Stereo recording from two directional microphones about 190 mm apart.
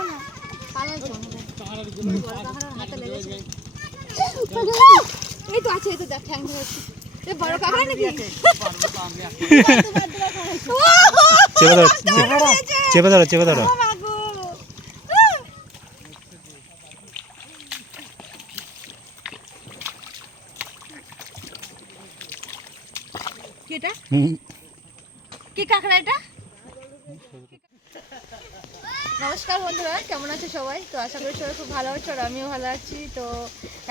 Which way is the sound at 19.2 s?
5° right (ahead or behind).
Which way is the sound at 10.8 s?
20° left (ahead or behind).